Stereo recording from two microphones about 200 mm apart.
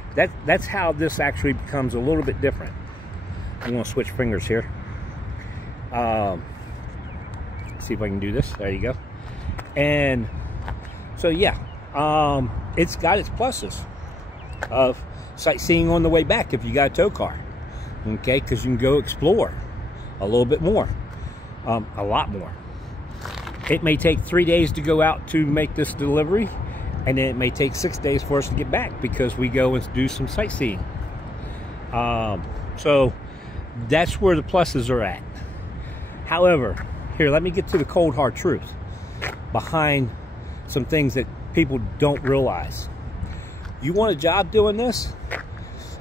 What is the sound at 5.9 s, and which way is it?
Speech, 15° left (ahead or behind).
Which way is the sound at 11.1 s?
10° left (ahead or behind).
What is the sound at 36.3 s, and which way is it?
Speech, 10° left (ahead or behind).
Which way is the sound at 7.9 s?
10° left (ahead or behind).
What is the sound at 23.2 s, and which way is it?
Speech, centre (ahead or behind).